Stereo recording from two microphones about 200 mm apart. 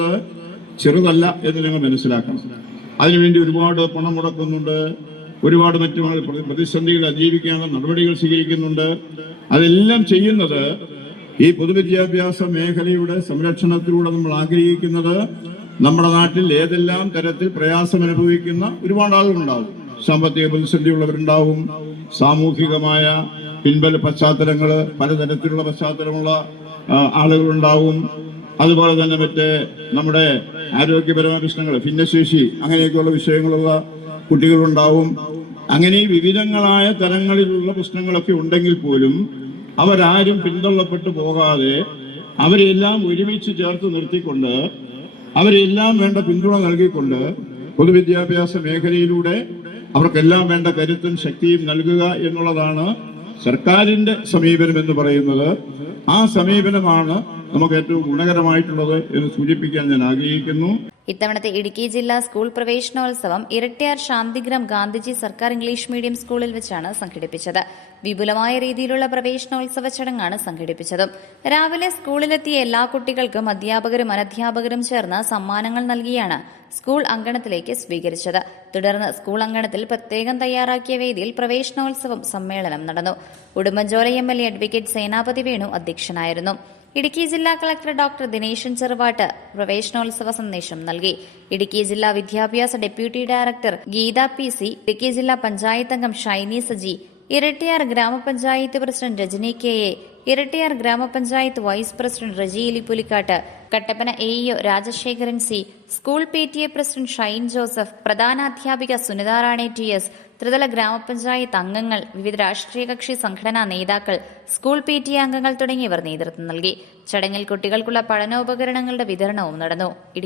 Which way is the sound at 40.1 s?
30° left (ahead or behind).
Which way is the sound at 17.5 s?
40° left (ahead or behind).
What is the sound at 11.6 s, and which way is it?
A man's voice, 30° left (ahead or behind).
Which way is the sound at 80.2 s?
35° left (ahead or behind).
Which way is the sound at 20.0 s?
35° left (ahead or behind).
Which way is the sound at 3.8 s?
30° left (ahead or behind).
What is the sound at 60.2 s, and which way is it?
A woman's voice, 40° left (ahead or behind).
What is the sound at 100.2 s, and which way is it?
A woman's voice, 35° left (ahead or behind).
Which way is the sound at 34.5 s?
45° left (ahead or behind).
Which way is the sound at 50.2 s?
35° left (ahead or behind).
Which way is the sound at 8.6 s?
35° left (ahead or behind).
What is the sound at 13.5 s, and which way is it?
A man's voice, 30° left (ahead or behind).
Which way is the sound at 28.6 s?
25° left (ahead or behind).